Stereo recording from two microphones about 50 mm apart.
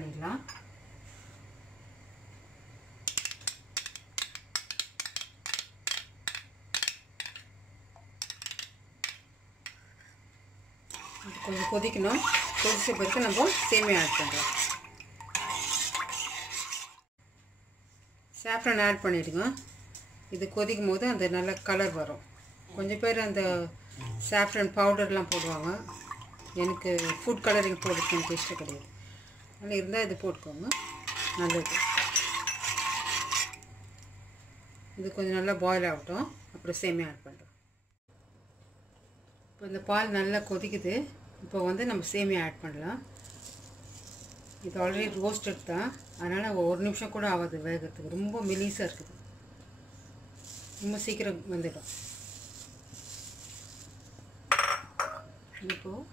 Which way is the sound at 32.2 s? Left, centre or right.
Centre.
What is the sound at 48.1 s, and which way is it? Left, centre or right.
Speech, centre.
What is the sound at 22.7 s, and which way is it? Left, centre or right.
Speech, left.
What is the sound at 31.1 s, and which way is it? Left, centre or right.
Stir, centre.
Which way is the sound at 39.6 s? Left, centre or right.
Centre.